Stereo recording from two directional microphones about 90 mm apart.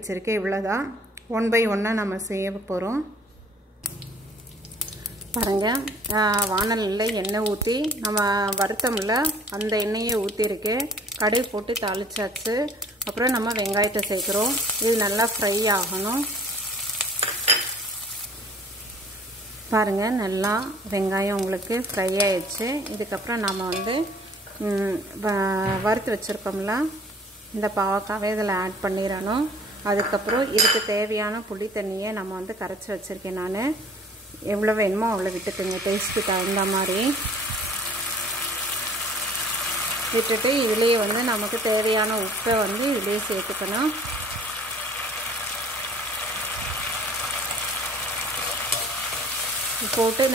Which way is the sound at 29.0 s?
50° right (ahead or behind).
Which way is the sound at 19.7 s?
35° right (ahead or behind).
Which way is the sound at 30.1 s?
60° right (ahead or behind).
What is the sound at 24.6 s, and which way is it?
Speech, 25° right (ahead or behind).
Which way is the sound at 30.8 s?
40° right (ahead or behind).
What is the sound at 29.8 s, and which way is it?
A woman's voice, 40° right (ahead or behind).